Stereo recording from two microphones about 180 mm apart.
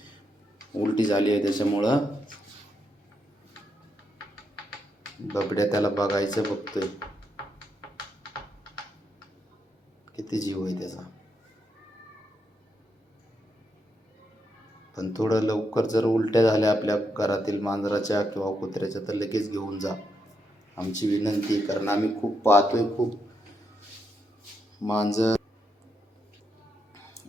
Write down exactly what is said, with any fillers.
उलटी झाली आहे त्याच्यामुळं बबड्या त्याला बघायचं बघतोय. किती जीव आहे त्याचा. पण थोडं लवकर जर उलट्या झाल्या आपल्या घरातील मांजराच्या किंवा कुत्र्याच्या तर लगेच घेऊन जा, आमची विनंती. कारण आम्ही खूप पाहतोय, खूप मांजर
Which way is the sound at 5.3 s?
20° left (ahead or behind).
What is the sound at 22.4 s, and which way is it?
A man's voice, 15° left (ahead or behind).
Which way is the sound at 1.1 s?
25° left (ahead or behind).